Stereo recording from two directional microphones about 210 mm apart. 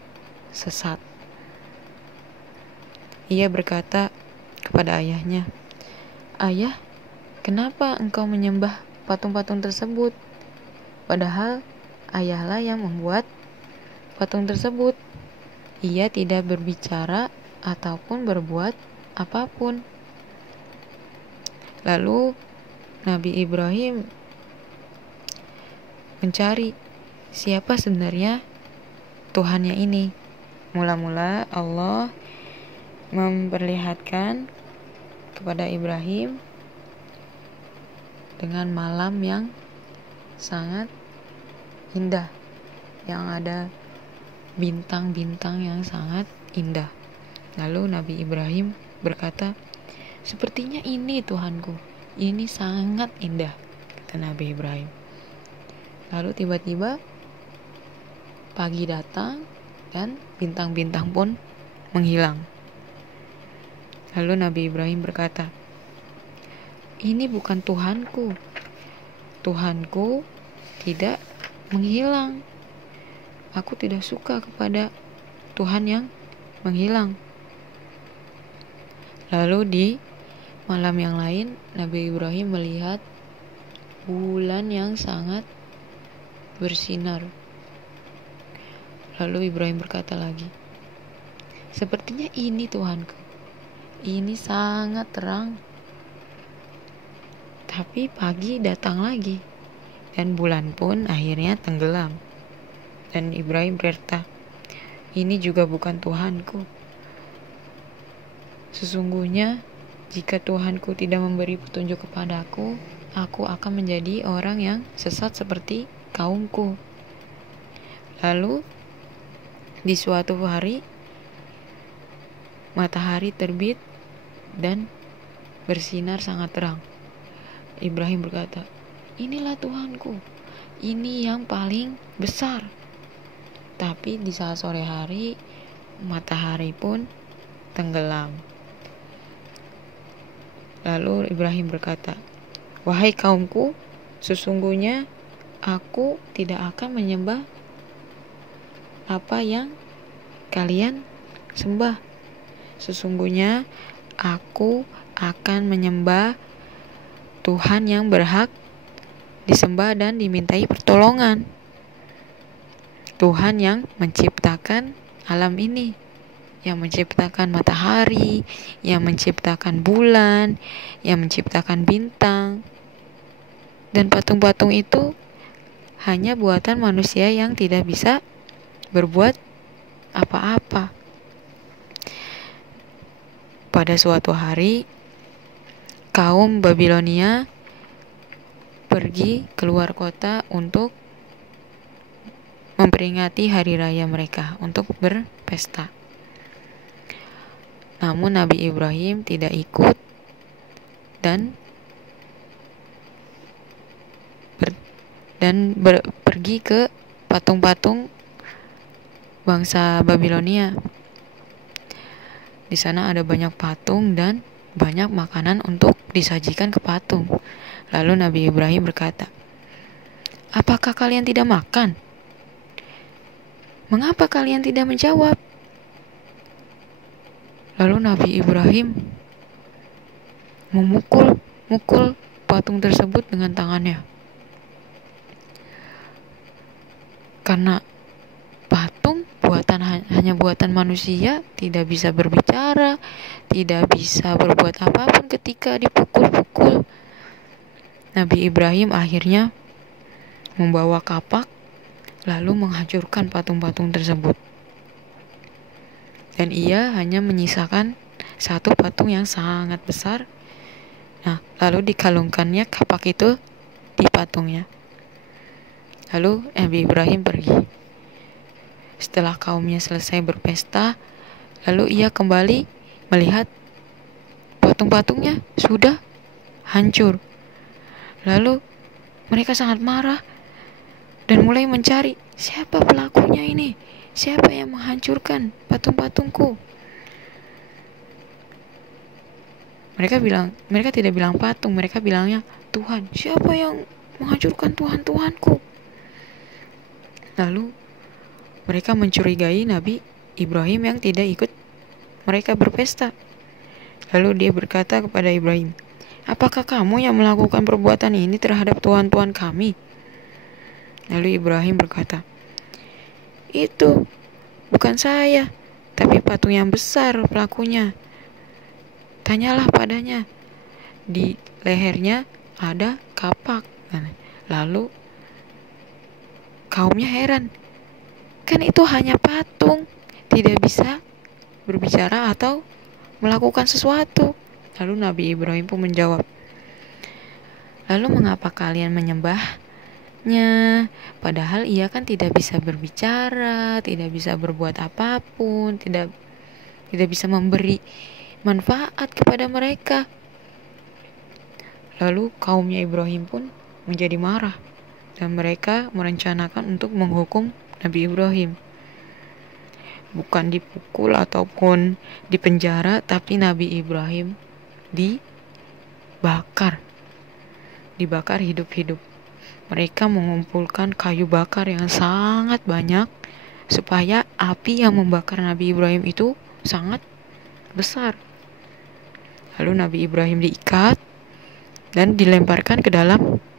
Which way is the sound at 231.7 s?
50° right (ahead or behind).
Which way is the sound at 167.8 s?
50° right (ahead or behind).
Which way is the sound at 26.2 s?
35° right (ahead or behind).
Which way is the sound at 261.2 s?
50° right (ahead or behind).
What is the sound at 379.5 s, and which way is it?
Speech, 50° right (ahead or behind).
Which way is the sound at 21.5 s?
35° right (ahead or behind).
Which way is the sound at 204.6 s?
50° right (ahead or behind).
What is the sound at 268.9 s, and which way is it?
Speech, 45° right (ahead or behind).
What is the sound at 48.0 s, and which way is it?
Speech, 40° right (ahead or behind).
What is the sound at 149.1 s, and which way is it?
A woman's voice, 25° right (ahead or behind).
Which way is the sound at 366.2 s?
50° right (ahead or behind).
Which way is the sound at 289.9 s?
50° right (ahead or behind).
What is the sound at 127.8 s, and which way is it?
Speech, 35° right (ahead or behind).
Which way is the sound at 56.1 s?
25° right (ahead or behind).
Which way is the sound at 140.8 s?
35° right (ahead or behind).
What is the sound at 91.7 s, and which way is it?
Speech, 35° right (ahead or behind).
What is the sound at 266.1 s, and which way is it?
Speech, 55° right (ahead or behind).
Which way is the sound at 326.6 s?
50° right (ahead or behind).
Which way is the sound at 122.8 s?
40° right (ahead or behind).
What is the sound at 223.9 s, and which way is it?
Speech, 50° right (ahead or behind).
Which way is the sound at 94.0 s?
25° right (ahead or behind).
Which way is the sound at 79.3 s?
35° right (ahead or behind).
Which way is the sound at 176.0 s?
45° right (ahead or behind).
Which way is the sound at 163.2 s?
50° right (ahead or behind).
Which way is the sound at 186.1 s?
55° right (ahead or behind).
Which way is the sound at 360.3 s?
50° right (ahead or behind).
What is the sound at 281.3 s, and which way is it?
Speech, 55° right (ahead or behind).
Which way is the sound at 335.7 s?
50° right (ahead or behind).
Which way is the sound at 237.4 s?
50° right (ahead or behind).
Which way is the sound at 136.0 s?
35° right (ahead or behind).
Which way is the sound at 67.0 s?
40° right (ahead or behind).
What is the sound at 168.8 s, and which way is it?
Speech, 55° right (ahead or behind).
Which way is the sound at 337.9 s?
55° right (ahead or behind).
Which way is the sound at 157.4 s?
45° right (ahead or behind).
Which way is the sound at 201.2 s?
55° right (ahead or behind).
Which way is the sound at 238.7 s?
50° right (ahead or behind).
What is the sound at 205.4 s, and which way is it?
Speech, 50° right (ahead or behind).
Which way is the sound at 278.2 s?
55° right (ahead or behind).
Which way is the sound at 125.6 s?
35° right (ahead or behind).